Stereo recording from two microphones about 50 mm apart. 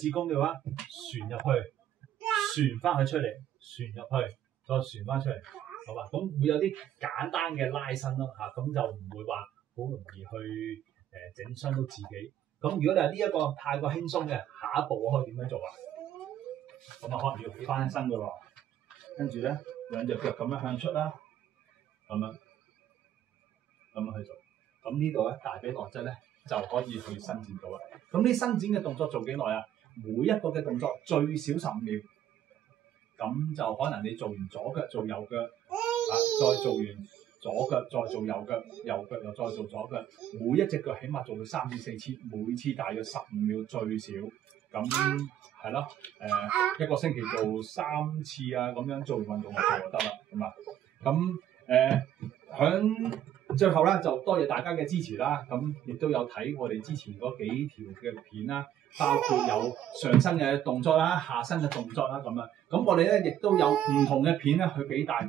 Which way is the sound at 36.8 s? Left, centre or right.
Centre.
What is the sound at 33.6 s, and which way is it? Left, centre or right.
Speech, centre.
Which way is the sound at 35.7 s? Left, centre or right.
Right.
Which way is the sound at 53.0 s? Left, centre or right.
Right.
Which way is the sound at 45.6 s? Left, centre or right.
Centre.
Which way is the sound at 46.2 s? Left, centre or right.
Centre.